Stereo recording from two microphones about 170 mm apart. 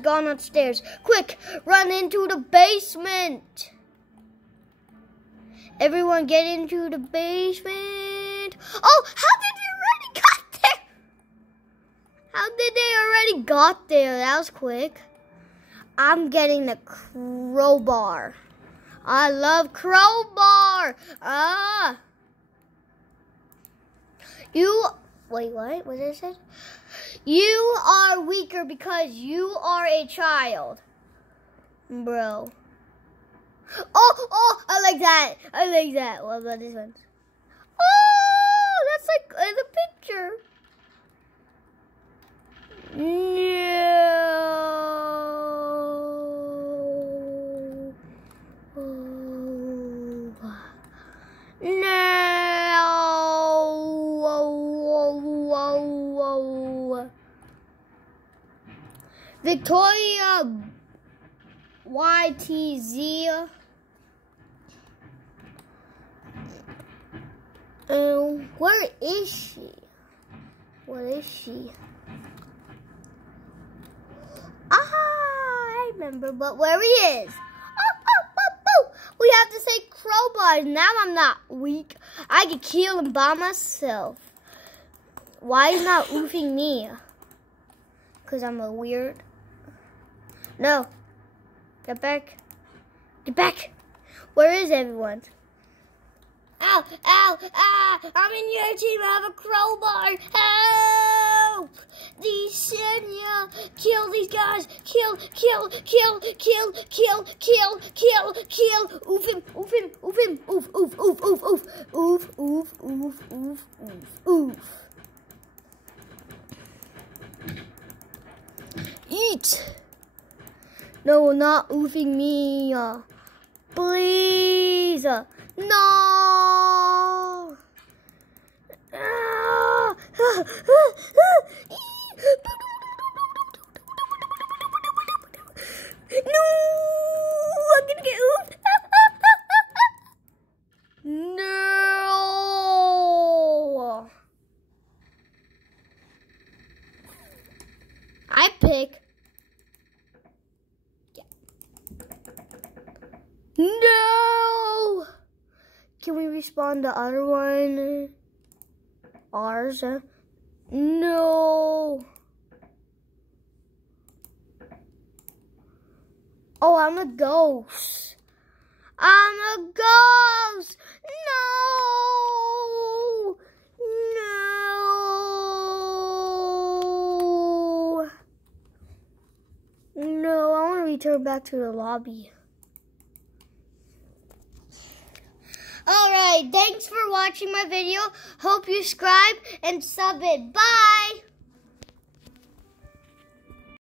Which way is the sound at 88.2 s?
15° right (ahead or behind).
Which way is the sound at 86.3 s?
5° right (ahead or behind).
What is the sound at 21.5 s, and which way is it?
Babbling, 5° right (ahead or behind).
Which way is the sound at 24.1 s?
Centre (ahead or behind).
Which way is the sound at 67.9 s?
25° right (ahead or behind).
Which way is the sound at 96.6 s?
35° right (ahead or behind).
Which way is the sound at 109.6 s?
5° right (ahead or behind).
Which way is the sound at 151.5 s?
75° right (ahead or behind).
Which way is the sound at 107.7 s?
30° right (ahead or behind).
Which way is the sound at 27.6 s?
20° right (ahead or behind).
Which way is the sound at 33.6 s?
15° right (ahead or behind).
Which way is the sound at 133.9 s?
20° right (ahead or behind).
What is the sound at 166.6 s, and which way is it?
A child's voice, 15° right (ahead or behind).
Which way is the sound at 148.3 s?
25° right (ahead or behind).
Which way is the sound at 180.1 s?
10° right (ahead or behind).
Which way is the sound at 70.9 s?
15° right (ahead or behind).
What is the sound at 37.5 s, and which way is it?
Wail, 5° right (ahead or behind).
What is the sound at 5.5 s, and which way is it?
A woman's voice, centre (ahead or behind).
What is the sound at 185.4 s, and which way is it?
Babbling, 65° right (ahead or behind).